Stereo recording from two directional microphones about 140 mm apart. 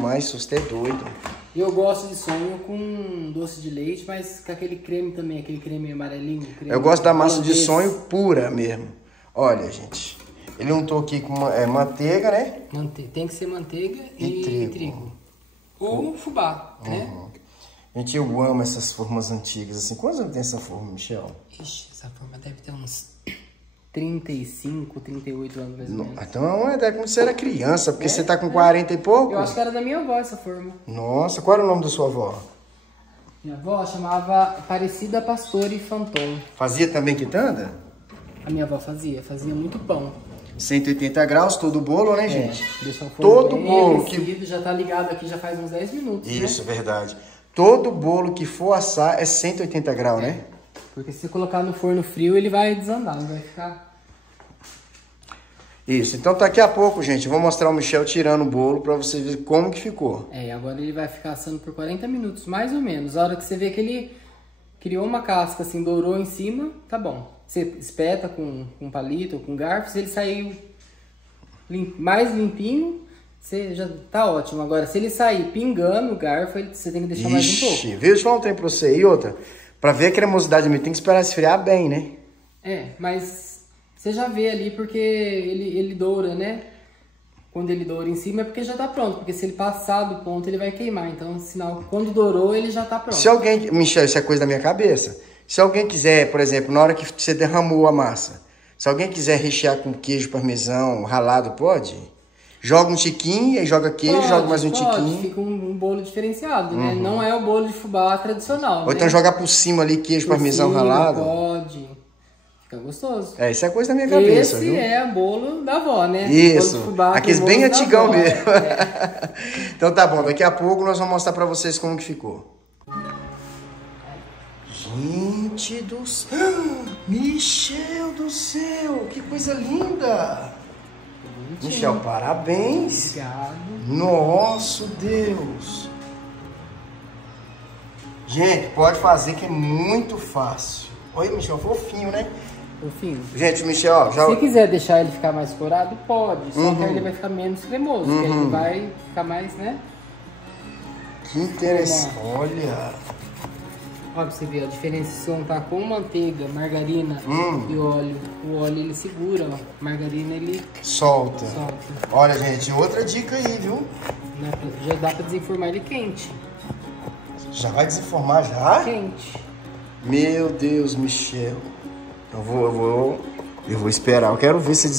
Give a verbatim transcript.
Mas você é doido. Eu gosto de sonho com doce de leite, mas com aquele creme também, aquele creme amarelinho. Creme eu gosto da massa de sonho pura mesmo. Olha, gente. Ele untou aqui com uma, é, manteiga, né? Mante... Tem que ser manteiga e, e trigo. E trigo. Ou um fubá, uhum. né? Gente, eu amo essas formas antigas, assim. Quantos anos tem essa forma, Michel? Ixi, essa forma deve ter uns trinta e cinco, trinta e oito anos, mais ou menos. Então, é como você era criança, porque é, você tá com é. quarenta e pouco? Eu acho que era da minha avó essa forma. Nossa, qual era o nome da sua avó? Minha avó chamava Aparecida Pastore Fanton. Fazia também quitanda? A minha avó fazia, fazia muito pão. cento e oitenta graus, todo o bolo, né, gente? É, deixa o forno todo bolo que já tá ligado aqui já faz uns dez minutos, Isso, né? verdade. Todo bolo que for assar é cento e oitenta graus, é. né? Porque se você colocar no forno frio, ele vai desandar, não vai ficar... Isso, então daqui a pouco, gente, eu vou mostrar o Michel tirando o bolo pra você ver como que ficou. É, agora ele vai ficar assando por quarenta minutos, mais ou menos. A hora que você vê que ele criou uma casca, assim, dourou em cima, tá bom. Você espeta com, com palito ou com garfo, se ele saiu limp, mais limpinho, você já tá ótimo. Agora, se ele sair pingando o garfo, você tem que deixar Ixi, mais um pouco. Viu? Deixa eu falar um tempo pra você. E outra, pra ver a cremosidade mesmo, tem que esperar esfriar bem, né? É, mas você já vê ali porque ele, ele doura, né? Quando ele doura em cima é porque já tá pronto. Porque se ele passar do ponto, ele vai queimar. Então, sinal, quando dourou, ele já tá pronto. Se alguém... Michel, isso é coisa da minha cabeça. Se alguém quiser, por exemplo, na hora que você derramou a massa, se alguém quiser rechear com queijo parmesão ralado, pode? Joga um tiquinho, aí joga queijo, pode, joga mais um pode. tiquinho. Fica um, um bolo diferenciado, uhum. né? Não é o bolo de fubá tradicional, Ou né? então jogar por cima ali queijo por parmesão cima, ralado. Pode. Fica gostoso. É, isso é coisa da minha cabeça, Esse viu? é o bolo da avó, né? Isso. Fubá, aqueles bem antigão avó, mesmo. É. Então tá bom, daqui a pouco nós vamos mostrar pra vocês como que ficou. Gente do céu! Michel do céu! Que coisa linda! Bonitinho. Michel, parabéns! Obrigado! Nossa Deus! Gente, pode fazer que é muito fácil. Olha, Michel, fofinho, né? Fofinho. Gente, o Michel, ó, já... Se quiser deixar ele ficar mais corado, pode. Só uhum. que aí ele vai ficar menos cremoso. Uhum. Que ele vai ficar mais, né? Que interessante! Olha! Ó, pra você ver, a diferença se untar com manteiga, margarina hum. e óleo. O óleo ele segura, ó. Margarina ele solta. solta. Olha, gente, outra dica aí, viu? Já dá pra desenformar ele quente. Já vai desenformar já? Quente. Meu Deus, Michel. Eu vou, eu vou, eu vou esperar. Eu quero ver se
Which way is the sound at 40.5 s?
Centre (ahead or behind).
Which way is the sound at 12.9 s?
55° left (ahead or behind).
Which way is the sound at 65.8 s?
5° left (ahead or behind).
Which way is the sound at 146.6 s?
45° left (ahead or behind).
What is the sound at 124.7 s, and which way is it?
A woman's voice, 5° right (ahead or behind).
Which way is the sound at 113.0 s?
5° left (ahead or behind).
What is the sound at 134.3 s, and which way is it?
Speech, 5° left (ahead or behind).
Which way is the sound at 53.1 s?
25° left (ahead or behind).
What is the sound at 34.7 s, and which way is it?
A woman's voice, 25° left (ahead or behind).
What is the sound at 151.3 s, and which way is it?
A man's voice, 25° left (ahead or behind).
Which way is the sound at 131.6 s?
10° left (ahead or behind).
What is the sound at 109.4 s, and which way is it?
A woman's voice, centre (ahead or behind).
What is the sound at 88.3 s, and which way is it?
A man's voice, 5° left (ahead or behind).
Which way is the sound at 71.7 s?
5° left (ahead or behind).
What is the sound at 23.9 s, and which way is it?
A woman's voice, 20° left (ahead or behind).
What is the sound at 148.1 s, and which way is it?
Speech, 45° left (ahead or behind).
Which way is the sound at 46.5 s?
15° left (ahead or behind).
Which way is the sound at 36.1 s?
5° left (ahead or behind).